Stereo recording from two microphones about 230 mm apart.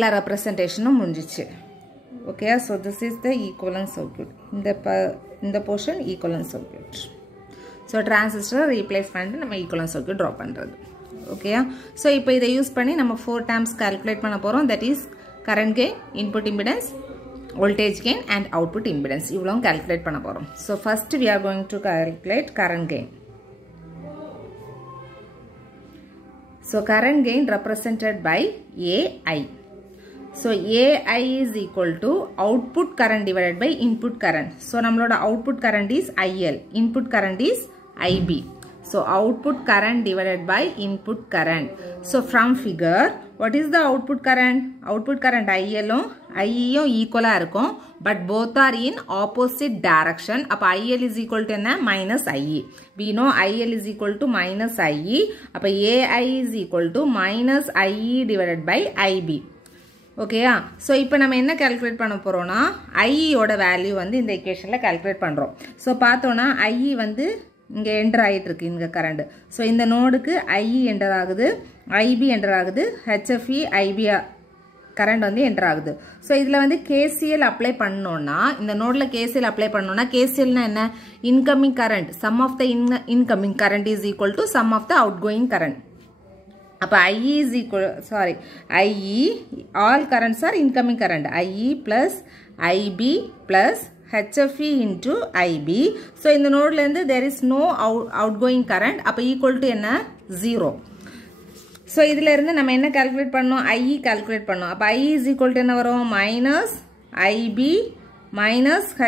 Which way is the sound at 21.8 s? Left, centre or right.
Centre.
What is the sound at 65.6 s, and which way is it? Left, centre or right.
A woman's voice, centre.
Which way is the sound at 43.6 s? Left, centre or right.
Centre.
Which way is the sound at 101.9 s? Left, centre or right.
Centre.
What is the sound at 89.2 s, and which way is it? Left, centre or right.
A woman's voice, centre.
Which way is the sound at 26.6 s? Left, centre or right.
Centre.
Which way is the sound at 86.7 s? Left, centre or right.
Centre.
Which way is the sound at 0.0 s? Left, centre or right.
Centre.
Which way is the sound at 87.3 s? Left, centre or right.
Centre.